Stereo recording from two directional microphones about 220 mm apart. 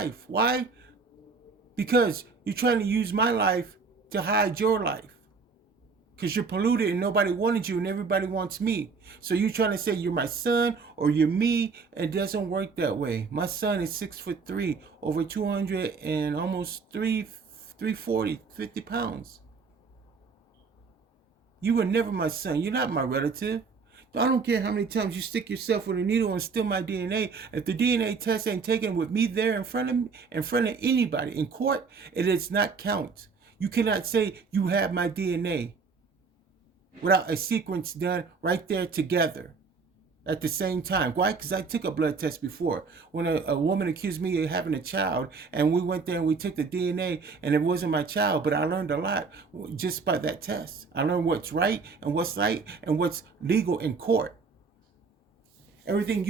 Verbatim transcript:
life. Why? Because you're trying to use my life to hide your life. Because you're polluted and nobody wanted you and everybody wants me. So you're trying to say you're my son or you're me. It doesn't work that way. My son is six foot three, over two hundred and almost three, three forty, fifty pounds. You were never my son. You're not my relative. I don't care how many times you stick yourself with a needle and steal my D N A. If the D N A test ain't taken with me there in front of me, in front of anybody in court, it does not count. You cannot say you have my D N A without a sequence done right there together at the same time. Why? Because I took a blood test before. When a, a woman accused me of having a child, and we went there and we took the D N A, and it wasn't my child, but I learned a lot just by that test. I learned what's right and what's right and what's legal in court. Everything you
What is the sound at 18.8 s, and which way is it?
A man's voice, 45° right (ahead or behind).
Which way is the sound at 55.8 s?
45° right (ahead or behind).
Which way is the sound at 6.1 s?
45° right (ahead or behind).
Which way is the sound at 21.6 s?
45° right (ahead or behind).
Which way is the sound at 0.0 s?
45° right (ahead or behind).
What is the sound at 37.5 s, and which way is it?
Speech, 45° right (ahead or behind).